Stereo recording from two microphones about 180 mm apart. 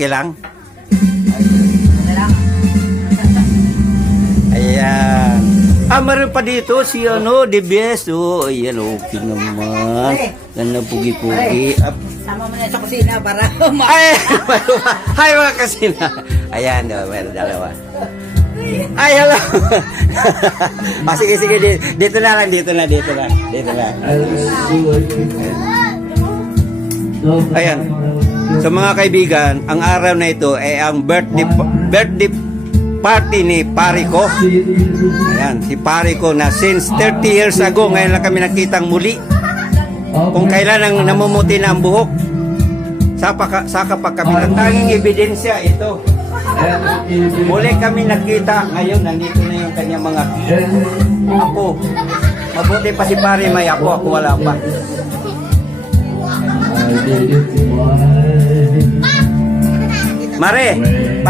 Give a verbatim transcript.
Okay lang? Ayan. Ah, meron pa dito si ano, the best. Oh, ayan, okay naman. Ganda pugi-pugi. Sama mo na sa kusina para Ay, hi mga kusina. Ayan, meron dalawa. Ay, hello. Ah, sige, sige. Dito na lang, dito na, dito na. Dito na. Ayan. Sa mga kaibigan, ang araw na ito ay ang birthday birthday party ni pare ko. Ayan, si pare ko na since thirty years ago, ngayon lang kami nakitang muli. Kung kailan ang namumuti na ang buhok, saka, saka pa kami. Ang tanging ebidensya ito. Muli kami nakita, ngayon nandito na yung kanyang mga apo. Mabuti pa si pare may apo, ako wala pa. Mare,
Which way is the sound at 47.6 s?
10° left (ahead or behind).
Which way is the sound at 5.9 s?
10° right (ahead or behind).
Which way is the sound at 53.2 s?
10° left (ahead or behind).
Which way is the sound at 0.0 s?
Centre (ahead or behind).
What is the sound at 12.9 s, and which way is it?
Music, 60° right (ahead or behind).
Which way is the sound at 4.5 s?
5° right (ahead or behind).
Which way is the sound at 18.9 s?
5° right (ahead or behind).